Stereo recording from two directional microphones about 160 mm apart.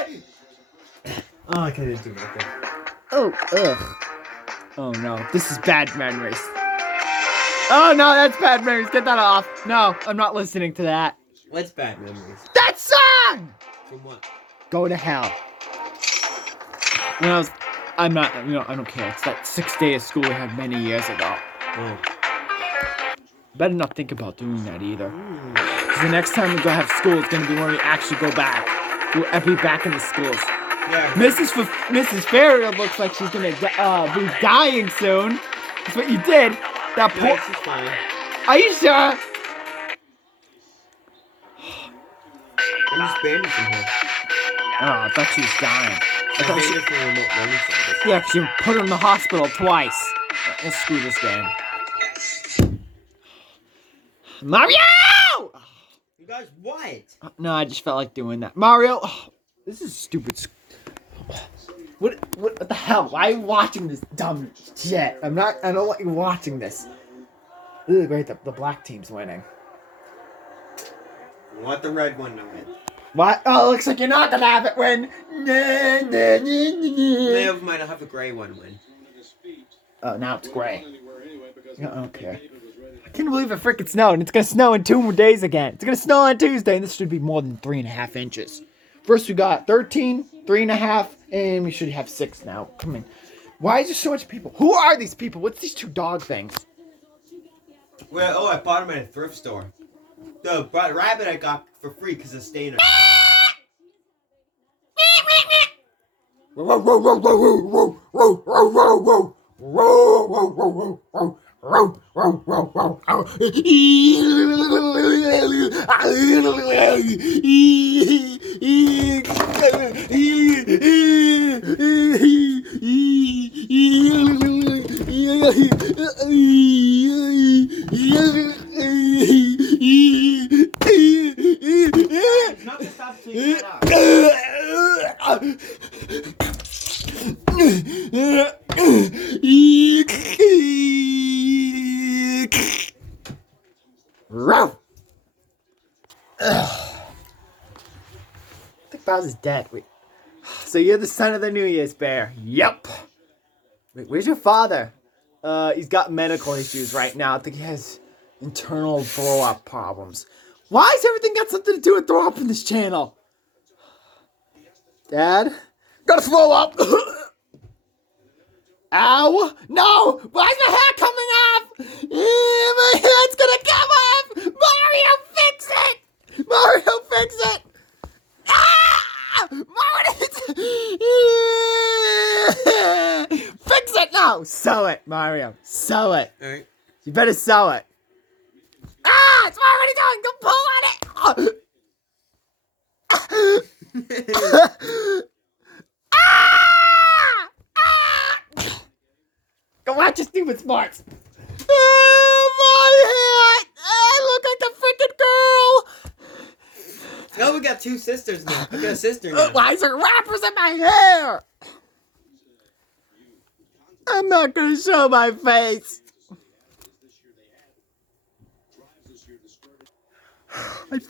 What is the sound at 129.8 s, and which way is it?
Throat clearing, 55° left (ahead or behind).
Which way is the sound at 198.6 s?
30° left (ahead or behind).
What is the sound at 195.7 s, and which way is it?
Screaming, 20° left (ahead or behind).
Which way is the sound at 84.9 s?
10° left (ahead or behind).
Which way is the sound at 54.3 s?
Centre (ahead or behind).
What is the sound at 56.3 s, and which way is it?
A man's voice, 90° left.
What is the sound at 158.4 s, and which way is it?
Rub, 30° left (ahead or behind).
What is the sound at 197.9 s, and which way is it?
Caw, 35° left (ahead or behind).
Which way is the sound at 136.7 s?
45° left (ahead or behind).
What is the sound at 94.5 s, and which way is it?
Speech, 30° right (ahead or behind).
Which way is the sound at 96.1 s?
30° left (ahead or behind).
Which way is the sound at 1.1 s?
90° right.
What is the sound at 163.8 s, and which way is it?
Gasp, 30° left (ahead or behind).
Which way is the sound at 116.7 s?
40° left (ahead or behind).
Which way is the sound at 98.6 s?
90° right.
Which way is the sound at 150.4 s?
20° left (ahead or behind).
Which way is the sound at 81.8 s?
15° right (ahead or behind).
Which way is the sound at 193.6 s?
90° left.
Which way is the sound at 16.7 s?
Centre (ahead or behind).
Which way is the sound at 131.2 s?
50° left (ahead or behind).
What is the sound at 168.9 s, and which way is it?
Speech, 30° left (ahead or behind).